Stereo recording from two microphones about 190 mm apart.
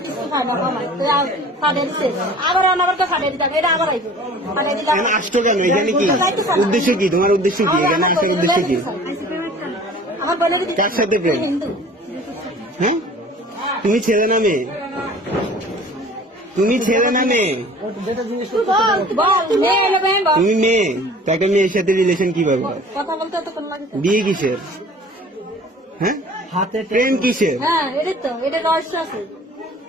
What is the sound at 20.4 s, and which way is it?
A man's voice, 40° right (ahead or behind).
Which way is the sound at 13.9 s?
45° right (ahead or behind).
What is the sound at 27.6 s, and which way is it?
A woman's voice, 15° right (ahead or behind).